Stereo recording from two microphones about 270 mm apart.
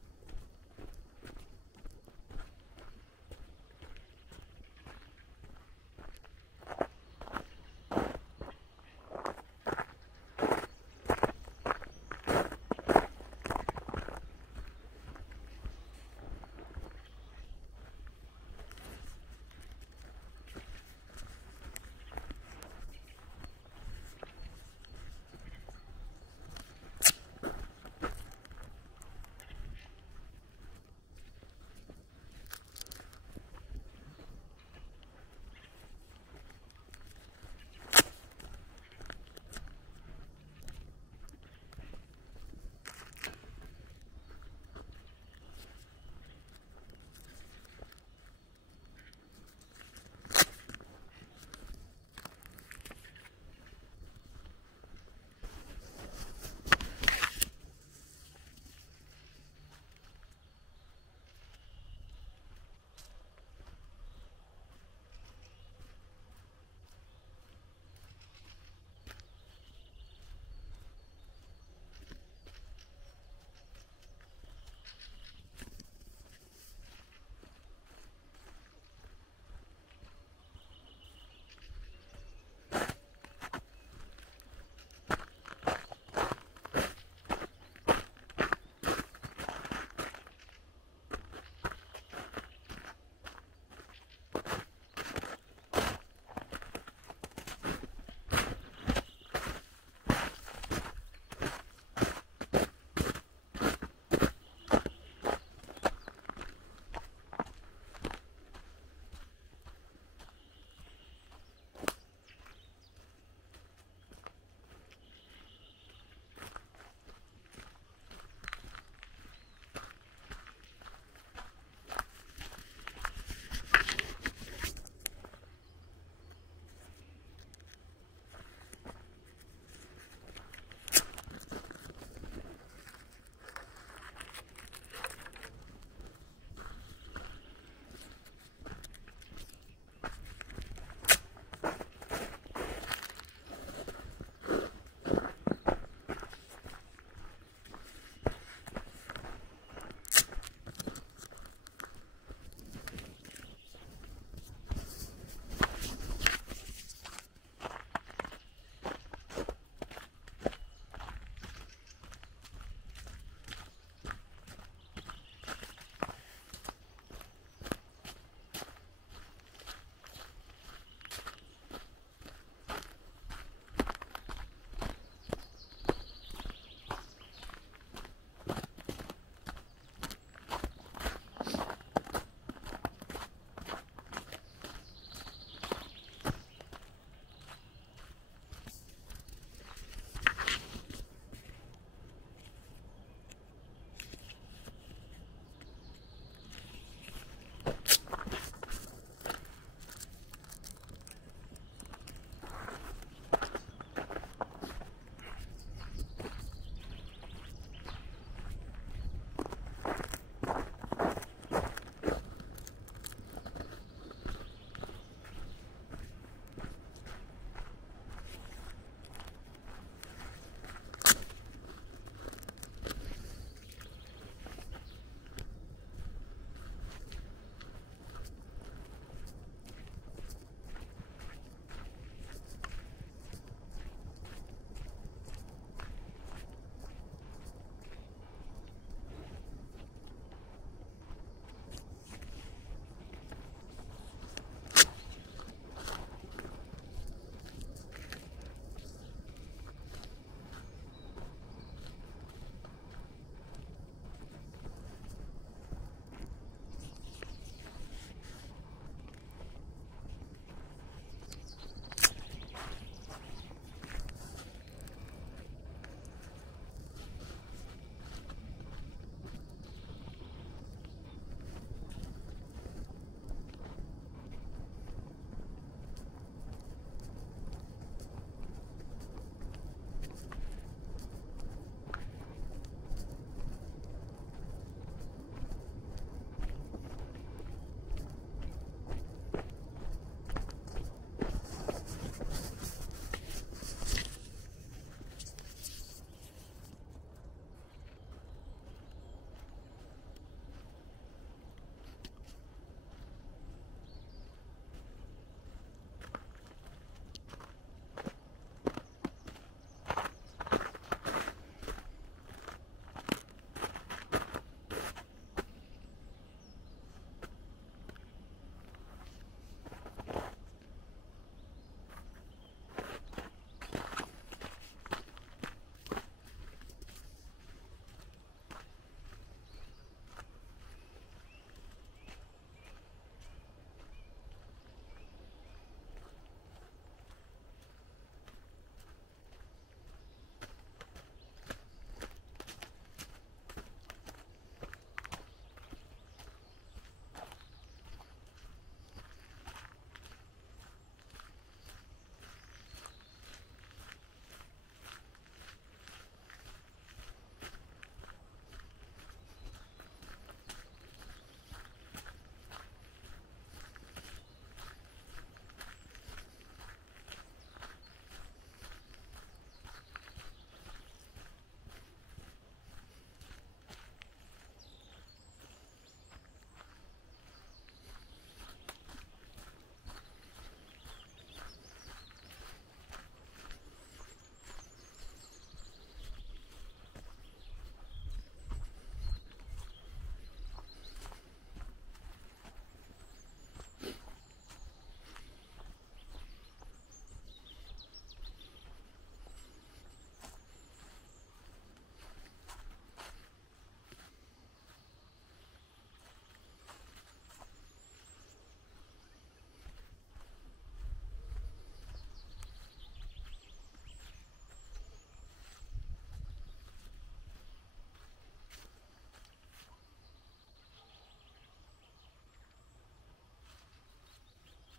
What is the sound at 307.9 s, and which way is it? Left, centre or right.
Walk, centre.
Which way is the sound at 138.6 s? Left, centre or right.
Centre.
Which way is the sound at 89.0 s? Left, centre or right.
Centre.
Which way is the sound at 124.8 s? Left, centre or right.
Centre.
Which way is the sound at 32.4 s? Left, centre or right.
Centre.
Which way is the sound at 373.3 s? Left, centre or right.
Centre.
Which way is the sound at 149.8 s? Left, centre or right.
Centre.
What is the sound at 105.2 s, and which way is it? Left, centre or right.
Walk, centre.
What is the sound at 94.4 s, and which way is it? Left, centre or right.
Walk, centre.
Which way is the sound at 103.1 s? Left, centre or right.
Centre.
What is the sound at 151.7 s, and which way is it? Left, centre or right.
Biting, centre.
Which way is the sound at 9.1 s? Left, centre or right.
Centre.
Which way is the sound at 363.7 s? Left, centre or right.
Centre.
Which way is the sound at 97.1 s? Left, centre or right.
Centre.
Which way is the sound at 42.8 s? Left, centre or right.
Centre.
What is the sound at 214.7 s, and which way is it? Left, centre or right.
Walk, centre.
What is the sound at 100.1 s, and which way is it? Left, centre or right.
Walk, centre.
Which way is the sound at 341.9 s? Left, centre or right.
Centre.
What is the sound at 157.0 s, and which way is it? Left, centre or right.
Walk, centre.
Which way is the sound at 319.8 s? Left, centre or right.
Centre.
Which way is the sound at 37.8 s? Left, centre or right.
Centre.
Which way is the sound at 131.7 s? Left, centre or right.
Left.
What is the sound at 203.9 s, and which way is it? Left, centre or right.
Walk, centre.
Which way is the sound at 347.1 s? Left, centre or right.
Centre.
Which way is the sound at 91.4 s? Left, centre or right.
Centre.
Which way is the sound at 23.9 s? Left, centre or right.
Centre.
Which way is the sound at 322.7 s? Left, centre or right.
Centre.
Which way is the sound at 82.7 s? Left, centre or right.
Centre.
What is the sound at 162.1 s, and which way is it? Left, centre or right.
Horse, centre.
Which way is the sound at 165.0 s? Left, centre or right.
Centre.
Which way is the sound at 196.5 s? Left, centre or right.
Centre.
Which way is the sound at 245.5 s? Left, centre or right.
Centre.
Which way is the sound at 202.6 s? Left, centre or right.
Centre.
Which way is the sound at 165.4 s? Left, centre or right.
Centre.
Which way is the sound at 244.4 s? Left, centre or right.
Centre.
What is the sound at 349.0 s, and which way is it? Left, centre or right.
Walk, centre.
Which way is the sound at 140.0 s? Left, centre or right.
Centre.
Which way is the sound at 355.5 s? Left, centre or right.
Centre.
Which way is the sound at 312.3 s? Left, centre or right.
Centre.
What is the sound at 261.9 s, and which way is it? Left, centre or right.
Walk, centre.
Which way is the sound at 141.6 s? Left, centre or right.
Centre.